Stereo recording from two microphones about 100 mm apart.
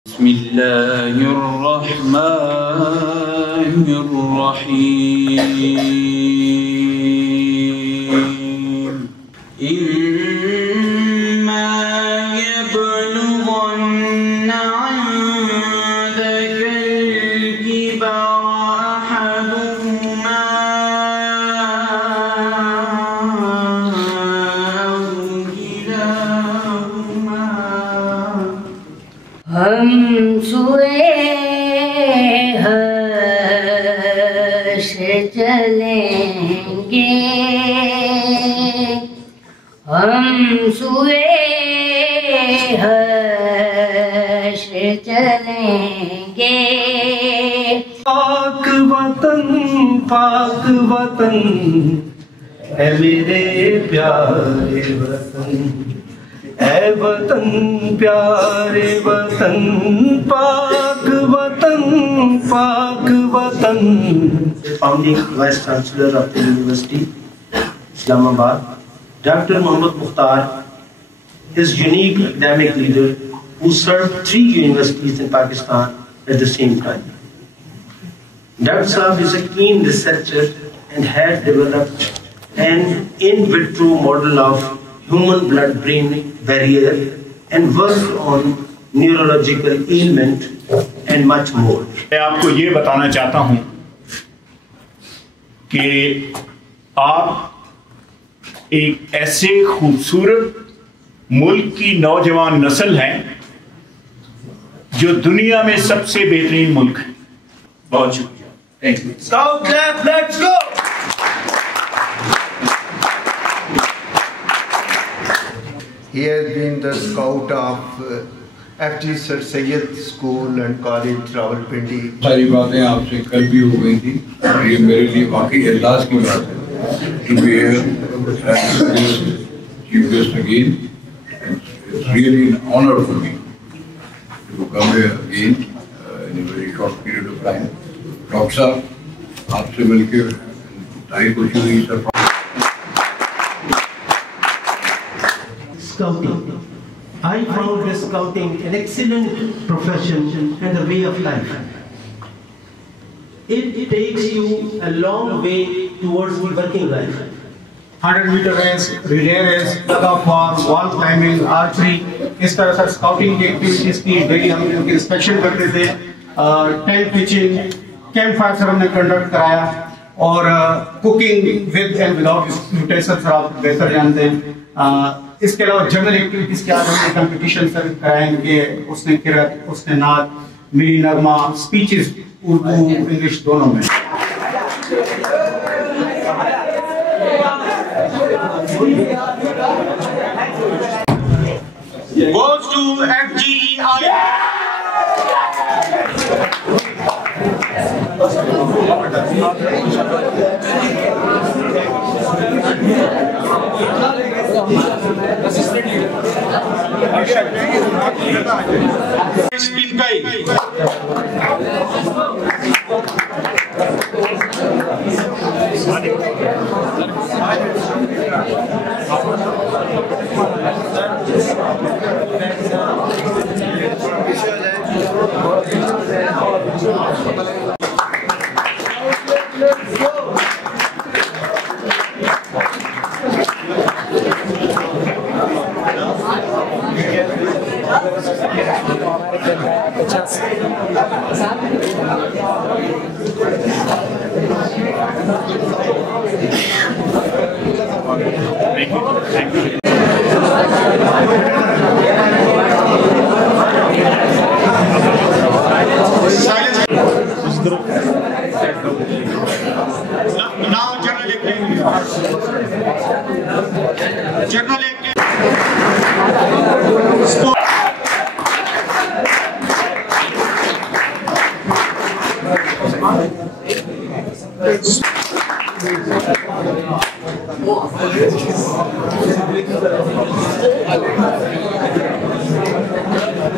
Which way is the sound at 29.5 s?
5° right (ahead or behind).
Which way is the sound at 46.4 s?
Centre (ahead or behind).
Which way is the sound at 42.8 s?
15° right (ahead or behind).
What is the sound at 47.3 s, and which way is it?
Music, 5° right (ahead or behind).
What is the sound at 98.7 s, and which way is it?
A man's voice, centre (ahead or behind).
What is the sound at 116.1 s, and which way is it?
A man's voice, 5° right (ahead or behind).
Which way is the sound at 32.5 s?
10° right (ahead or behind).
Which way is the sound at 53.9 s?
10° right (ahead or behind).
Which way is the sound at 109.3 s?
10° right (ahead or behind).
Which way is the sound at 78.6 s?
25° right (ahead or behind).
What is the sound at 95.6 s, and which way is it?
A man's voice, centre (ahead or behind).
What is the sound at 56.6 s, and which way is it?
Music, 5° right (ahead or behind).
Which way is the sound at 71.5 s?
25° right (ahead or behind).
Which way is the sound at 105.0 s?
5° right (ahead or behind).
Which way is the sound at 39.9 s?
10° right (ahead or behind).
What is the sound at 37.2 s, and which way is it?
Music, centre (ahead or behind).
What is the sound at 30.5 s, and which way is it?
Singing, 5° right (ahead or behind).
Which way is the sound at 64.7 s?
25° right (ahead or behind).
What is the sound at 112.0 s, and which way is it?
Applause, 25° left (ahead or behind).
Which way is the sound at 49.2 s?
5° right (ahead or behind).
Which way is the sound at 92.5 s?
Centre (ahead or behind).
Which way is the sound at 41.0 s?
5° right (ahead or behind).